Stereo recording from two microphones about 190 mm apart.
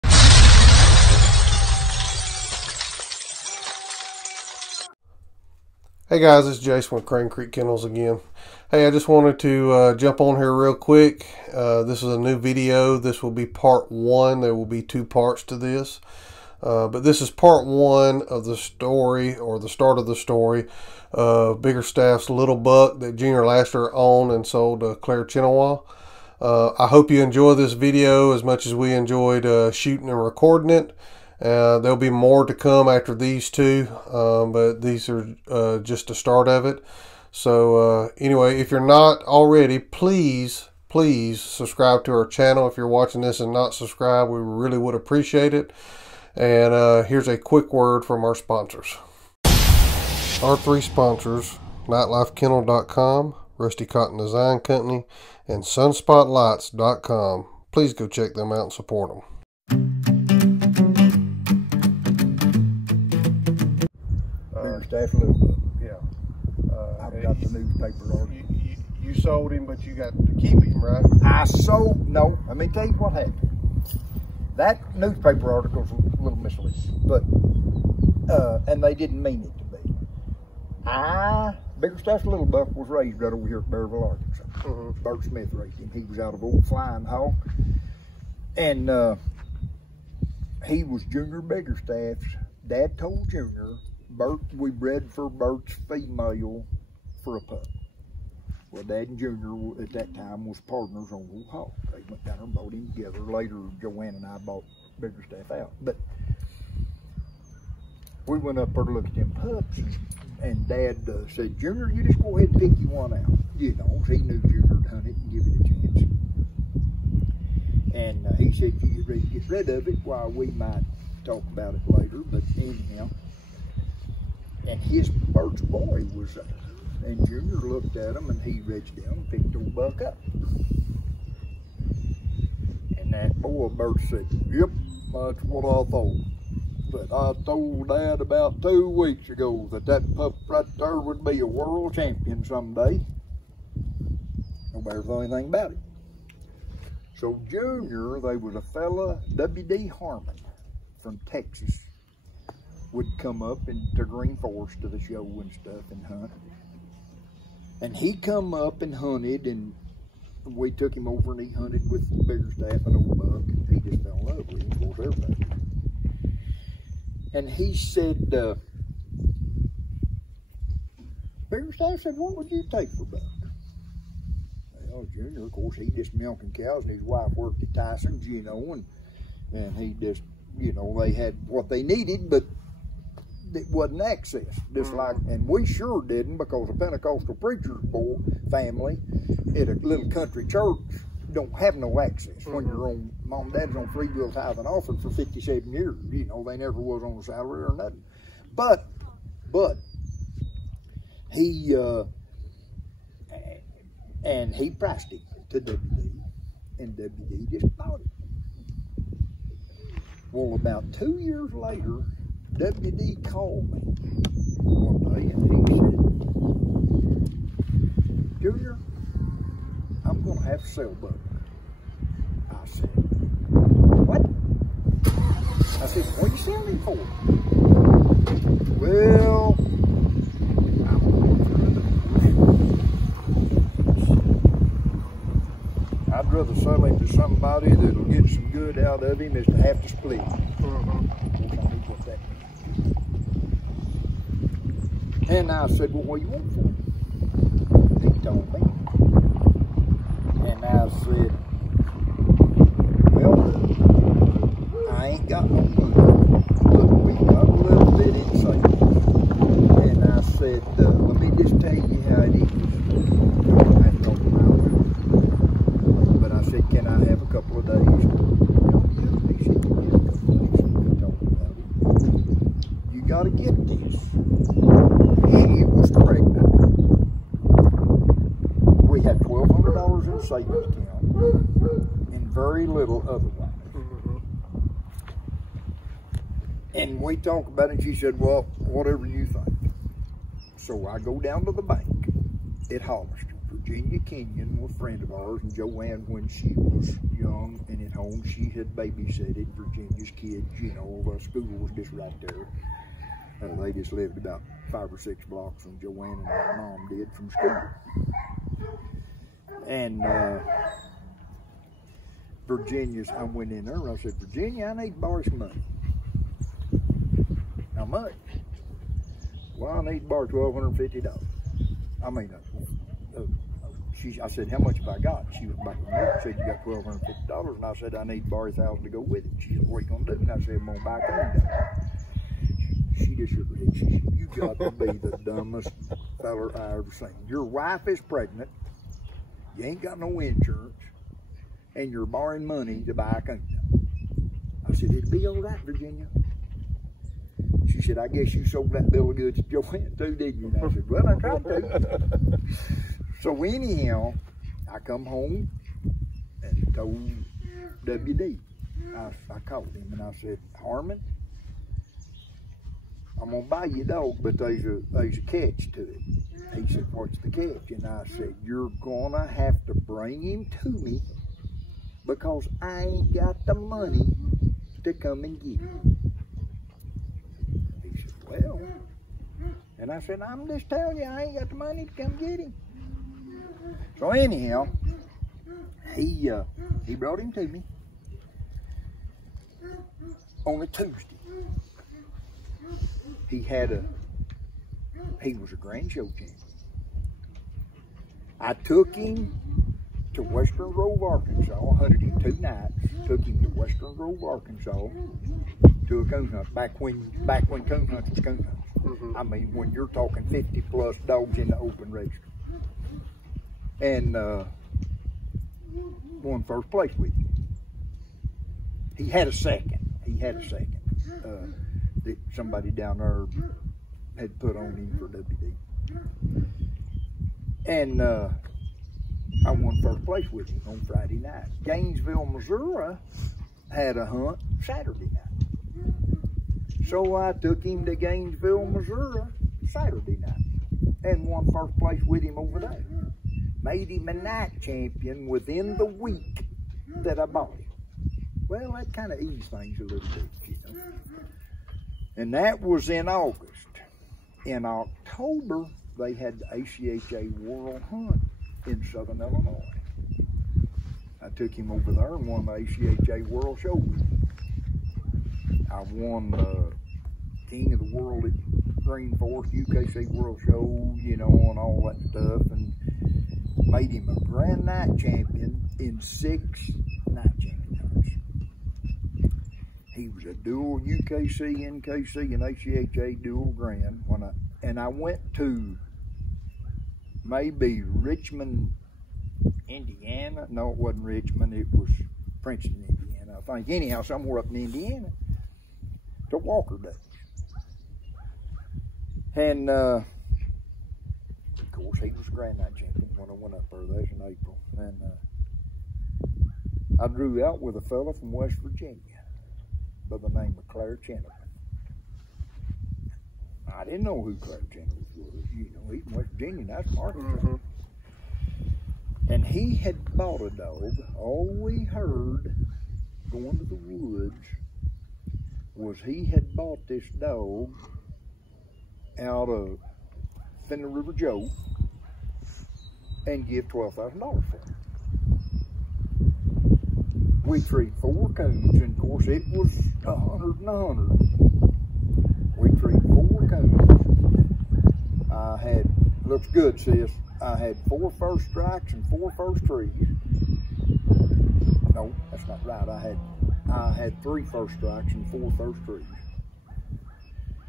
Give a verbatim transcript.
Hey guys, it's Jason with Crane Creek Kennels again. Hey, I just wanted to uh, jump on here real quick. Uh, this is a new video. This will be part one. There will be two parts to this. Uh, but this is part one of the story, or the start of the story, of Biggerstaff's little buck that Junior Laster owned and sold to Claire Chenoweth. Uh, I hope you enjoy this video as much as we enjoyed uh, shooting and recording it. Uh, there'll be more to come after these two, um, but these are uh, just the start of it. So uh, anyway, if you're not already, please, please subscribe to our channel. If you're watching this and not subscribed, we really would appreciate it. And uh, here's a quick word from our sponsors. Our three sponsors, Nightlife Kennel dot com, Rusty Cotton Design Company, and Sunspot Lights dot com. Please go check them out and support them. Biggerstaff little buck. Yeah. Uh, I've got the newspaper on it. You, you, you sold him, but you got to keep him, right? I sold, no. Let me tell you what happened. That newspaper article was a little misleading, but, uh, and they didn't mean it to be. I, Biggerstaff little buck was raised right over here at Bearville, Arkansas. Mm-hmm. Bert Smith raised him. He was out of Old Flying Hog. And uh, he was Junior Biggerstaff's. Dad told Junior, Bert, we bred for Bert's female for a pup. Well, Dad and Junior at that time was partners on Old Hog. They went down there and bought him together. Later, Joanne and I bought Biggerstaff out. But we went up there to look at them pups, and Dad uh, said, Junior, you just go ahead and pick you one out. You know, he knew Junior would hunt it and give it a chance. And uh, he said, if you get ready to get rid of it, well, we might talk about it later, but anyhow. And his Bert's boy was there. And Junior looked at him, and he reached down and picked old buck up. And that boy Bert said, yep, that's what I thought. But I told Dad about two weeks ago that that pup right there would be a world champion someday. Nobody thought anything about it. So Junior, there was a fella, W D Harmon from Texas, would come up into Green Forest to the show and stuff and hunt. And he come up and hunted, and we took him over and he hunted with Biggerstaff and old buck. And he just fell in love with him, of course, everybody. And he said, uh, Biggerstaff said, what would you take for buck? Well, Junior, of course, he just milking cows, and his wife worked at Tyson's, you know, and, and he just, you know, they had what they needed, but it wasn't access, just like, and we sure didn't, because a Pentecostal preacher's boy family at a little country church don't have no access. Mm-hmm. When you're on, mom and dad's on free will tithe and offering for fifty-seven years, you know, they never was on a salary or nothing. But, but, he, uh, and he priced it to W D, and W D just bought it. Well, about two years later, W D called me one day, and he said, Junior, I'm going to have to sell buck. I said, what? I said, what are you selling him for? Well, I'm I'd rather sell him to somebody that'll get some good out of him as to have to split him. Mm-hmm. That and I said, well, what do you want for him? He told me. And I said, well, I ain't got no money, but we got a little bit in savings. And I said, uh, let me just tell you how it is. I told him I will. But I said, can I have a couple of days? He said, yeah, a couple of days. He told me about it. You got to get this. She was pregnant. We had twelve hundred dollars in savings account and very little otherwise. Mm-hmm. And we talked about it, and she said, well, whatever you think. So I go down to the bank at Hollister. Virginia Kenyon, a friend of ours, and Joanne, when she was young and at home, she had babysitted Virginia's kids. You know, the school was just right there. Uh, they just lived about five or six blocks from Joanne and my mom did from school. And uh, Virginia's, I went in there and I said, Virginia, I need to borrow some money. How much? Well, I need to borrow twelve hundred fifty dollars. I mean, uh, uh, she, I said, how much have I got? She was back with me and said, you got twelve hundred fifty dollars. And I said, I need to borrow a thousand dollars to go with it. She said, what are you going to do? And I said, I'm going to buy a condo. She just shook her head. She said, you got to be the dumbest fella I ever seen. Your wife is pregnant. You ain't got no insurance. And you're borrowing money to buy a condo. I said, it'd be all right, Virginia. She said, I guess you sold that bill of goods to Joanne too, didn't you? And I said, well, I tried to. So anyhow, I come home and told W D. I, I called him and I said, Harmon, I'm gonna buy you a dog, but there's a, there's a catch to it. He said, what's the catch? And I said, you're gonna have to bring him to me because I ain't got the money to come and get him. He said, well, and I said, I'm just telling you, I ain't got the money to come get him. So anyhow, he uh, he brought him to me on a Tuesday. He had a, he was a grand show champion. I took him to Western Grove, Arkansas, hunted him two nights, took him to Western Grove, Arkansas, to a coon hunt, back when, back when coon hunts was coon hunts. Mm-hmm. I mean, when you're talking fifty plus dogs in the open register. And uh, won first place with him. He had a second, he had a second. Uh, that somebody down there had put on him for W D. And uh, I won first place with him on Friday night. Gainesville, Missouri had a hunt Saturday night. So I took him to Gainesville, Missouri Saturday night and won first place with him over there. Made him a night champion within the week that I bought him. Well, that kind of eased things a little bit, you know. And that was in August. In October, they had the A C H A World Hunt in Southern Illinois. I took him over there and won the A C H A World Show with him. I won the King of the World at Green Forest, U K C World Show, you know, and all that stuff, and made him a grand night champion in six night champion hunts. He was a dual U K C, N K C, and A C H A dual grand. When I, and I went to maybe Richmond, Indiana. No, it wasn't Richmond. It was Princeton, Indiana, I think. Anyhow, somewhere up in Indiana to Walker Days. And, uh, of course, he was a grand night champion when I went up there. That was in April. And uh, I drew out with a fella from West Virginia by the name of Claire Chenoweth. I didn't know who Claire Chenoweth was. You know, he's from West Virginia, that's Arkansas. Mm-hmm. And he had bought a dog. All we heard going to the woods was he had bought this dog out of Fender River Joe and give twelve thousand dollars for it. We treat four coons, and of course it was a hundred and a hundred. We treat four coons. I had, looks good, sis. I had four first strikes and four first trees. No, that's not right. I had I had three first strikes and four first trees.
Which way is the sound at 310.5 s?
50° left (ahead or behind).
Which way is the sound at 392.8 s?
15° left (ahead or behind).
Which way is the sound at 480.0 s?
10° left (ahead or behind).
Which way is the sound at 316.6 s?
10° right (ahead or behind).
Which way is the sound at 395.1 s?
10° left (ahead or behind).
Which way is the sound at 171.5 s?
20° left (ahead or behind).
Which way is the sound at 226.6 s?
20° right (ahead or behind).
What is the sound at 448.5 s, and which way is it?
Speech, 10° left (ahead or behind).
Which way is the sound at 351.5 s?
10° right (ahead or behind).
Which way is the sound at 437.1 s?
10° left (ahead or behind).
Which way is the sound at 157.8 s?
20° left (ahead or behind).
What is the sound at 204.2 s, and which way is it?
Speech, 20° left (ahead or behind).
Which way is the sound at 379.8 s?
10° left (ahead or behind).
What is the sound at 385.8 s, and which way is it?
Speech, 15° left (ahead or behind).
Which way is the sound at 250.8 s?
20° left (ahead or behind).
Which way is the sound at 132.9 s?
15° left (ahead or behind).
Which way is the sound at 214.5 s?
30° right (ahead or behind).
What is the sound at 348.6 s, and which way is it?
Speech, 15° left (ahead or behind).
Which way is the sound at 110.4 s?
10° left (ahead or behind).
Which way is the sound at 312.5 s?
15° left (ahead or behind).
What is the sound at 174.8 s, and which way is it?
Speech, 20° left (ahead or behind).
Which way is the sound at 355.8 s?
10° left (ahead or behind).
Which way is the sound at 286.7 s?
15° left (ahead or behind).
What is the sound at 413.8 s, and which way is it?
Speech, 10° left (ahead or behind).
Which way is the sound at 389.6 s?
55° left (ahead or behind).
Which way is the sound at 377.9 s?
15° left (ahead or behind).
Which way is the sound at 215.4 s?
20° right (ahead or behind).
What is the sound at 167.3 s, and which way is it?
Speech, 20° left (ahead or behind).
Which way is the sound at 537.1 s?
15° left (ahead or behind).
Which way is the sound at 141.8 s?
30° left (ahead or behind).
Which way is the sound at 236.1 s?
15° left (ahead or behind).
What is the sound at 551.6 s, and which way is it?
Speech, 5° left (ahead or behind).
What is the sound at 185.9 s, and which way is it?
Speech, 15° left (ahead or behind).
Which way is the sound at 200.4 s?
Centre (ahead or behind).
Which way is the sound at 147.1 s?
20° left (ahead or behind).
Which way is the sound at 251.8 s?
5° right (ahead or behind).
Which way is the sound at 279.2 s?
15° left (ahead or behind).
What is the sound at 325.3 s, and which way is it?
Chuckle, 10° left (ahead or behind).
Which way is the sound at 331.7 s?
10° left (ahead or behind).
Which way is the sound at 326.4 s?
10° left (ahead or behind).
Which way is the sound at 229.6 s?
20° right (ahead or behind).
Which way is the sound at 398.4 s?
15° left (ahead or behind).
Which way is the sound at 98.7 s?
15° left (ahead or behind).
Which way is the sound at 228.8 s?
15° left (ahead or behind).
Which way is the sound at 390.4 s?
15° left (ahead or behind).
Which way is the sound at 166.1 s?
20° left (ahead or behind).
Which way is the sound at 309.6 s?
15° left (ahead or behind).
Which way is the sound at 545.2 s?
15° left (ahead or behind).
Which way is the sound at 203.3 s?
20° left (ahead or behind).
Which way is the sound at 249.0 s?
Centre (ahead or behind).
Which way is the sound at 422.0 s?
10° left (ahead or behind).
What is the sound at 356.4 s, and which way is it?
Speech, 15° left (ahead or behind).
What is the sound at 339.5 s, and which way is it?
Speech, 15° left (ahead or behind).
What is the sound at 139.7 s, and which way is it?
Speech, 20° left (ahead or behind).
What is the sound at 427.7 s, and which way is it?
Speech, 10° left (ahead or behind).